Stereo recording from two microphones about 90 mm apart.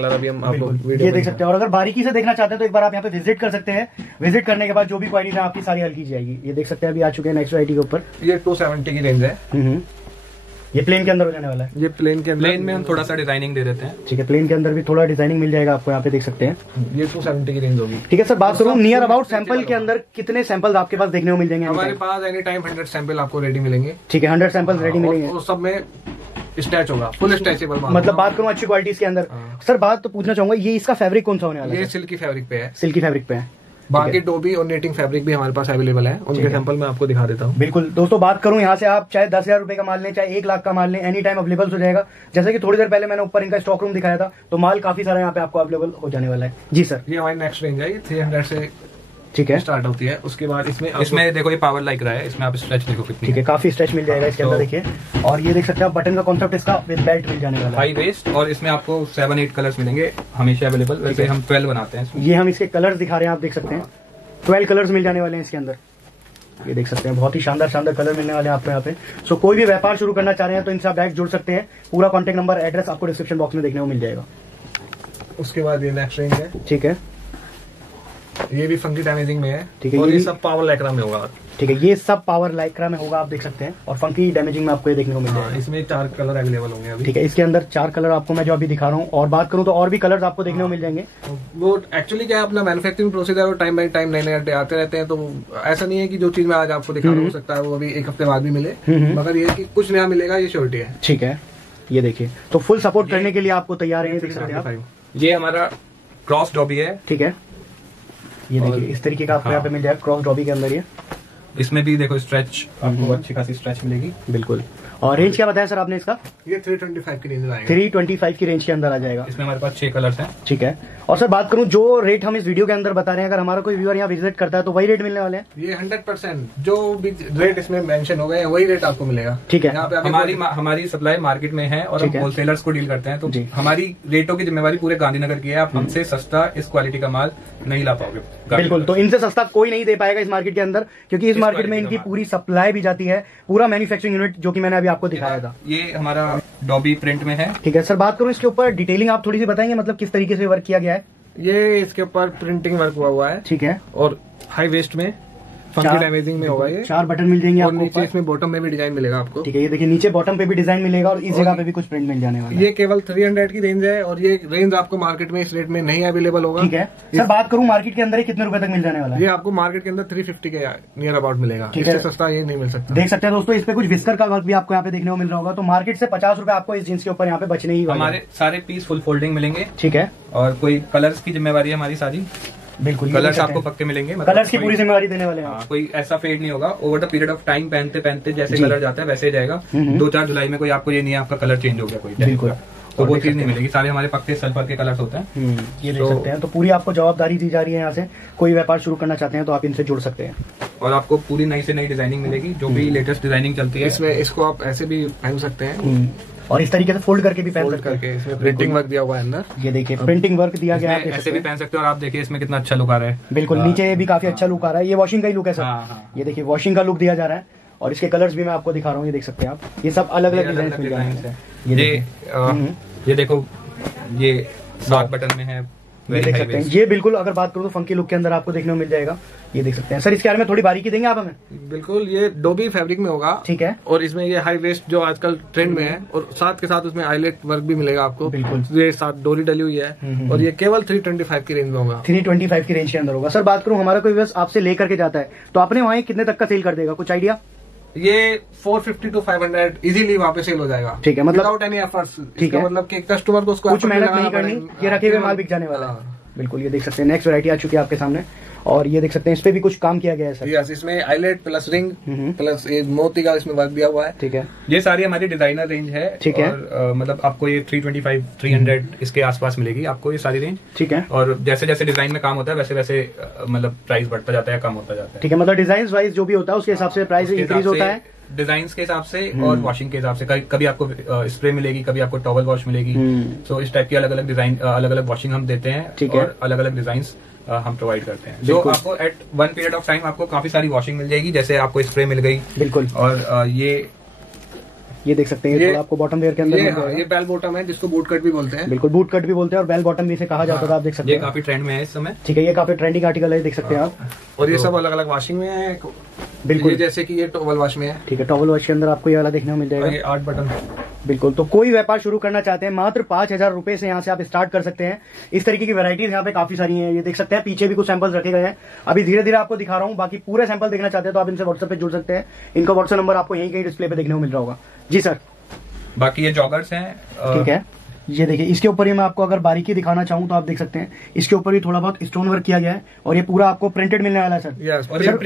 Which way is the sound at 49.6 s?
10° right (ahead or behind).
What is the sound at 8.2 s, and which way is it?
A man's voice, 20° right (ahead or behind).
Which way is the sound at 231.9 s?
20° right (ahead or behind).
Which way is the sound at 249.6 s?
20° right (ahead or behind).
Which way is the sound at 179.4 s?
20° left (ahead or behind).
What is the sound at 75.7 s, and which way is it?
Speech, 20° right (ahead or behind).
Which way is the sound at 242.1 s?
20° left (ahead or behind).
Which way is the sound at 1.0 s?
20° left (ahead or behind).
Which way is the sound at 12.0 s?
20° right (ahead or behind).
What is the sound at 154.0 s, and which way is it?
Speech, 20° right (ahead or behind).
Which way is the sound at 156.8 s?
20° left (ahead or behind).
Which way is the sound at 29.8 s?
15° right (ahead or behind).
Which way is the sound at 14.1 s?
25° left (ahead or behind).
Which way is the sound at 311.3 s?
15° left (ahead or behind).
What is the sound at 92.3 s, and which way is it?
Speech, 15° right (ahead or behind).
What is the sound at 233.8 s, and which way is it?
A man's voice, 15° right (ahead or behind).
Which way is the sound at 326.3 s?
15° left (ahead or behind).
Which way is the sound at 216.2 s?
20° left (ahead or behind).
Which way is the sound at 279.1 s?
15° left (ahead or behind).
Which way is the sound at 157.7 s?
20° right (ahead or behind).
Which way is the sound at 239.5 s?
20° right (ahead or behind).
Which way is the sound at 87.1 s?
20° left (ahead or behind).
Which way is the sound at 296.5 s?
20° right (ahead or behind).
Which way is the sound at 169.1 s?
20° right (ahead or behind).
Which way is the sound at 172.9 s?
20° left (ahead or behind).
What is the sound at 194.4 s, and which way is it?
A man's voice, 15° left (ahead or behind).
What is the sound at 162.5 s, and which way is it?
Speech, 20° right (ahead or behind).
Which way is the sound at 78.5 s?
25° right (ahead or behind).